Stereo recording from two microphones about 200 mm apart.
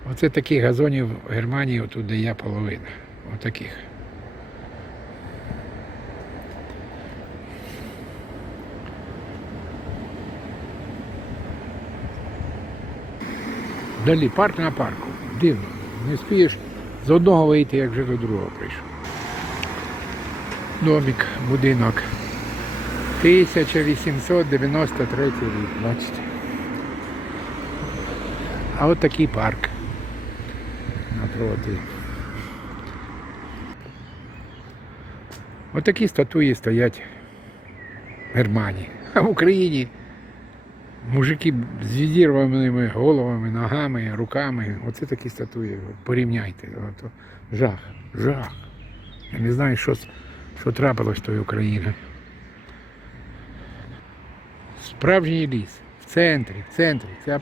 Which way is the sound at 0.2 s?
Centre (ahead or behind).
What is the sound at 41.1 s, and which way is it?
Speech, 5° left (ahead or behind).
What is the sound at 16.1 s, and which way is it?
Speech, 25° left (ahead or behind).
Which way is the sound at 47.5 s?
20° left (ahead or behind).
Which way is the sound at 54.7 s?
5° left (ahead or behind).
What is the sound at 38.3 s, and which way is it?
Speech, 10° left (ahead or behind).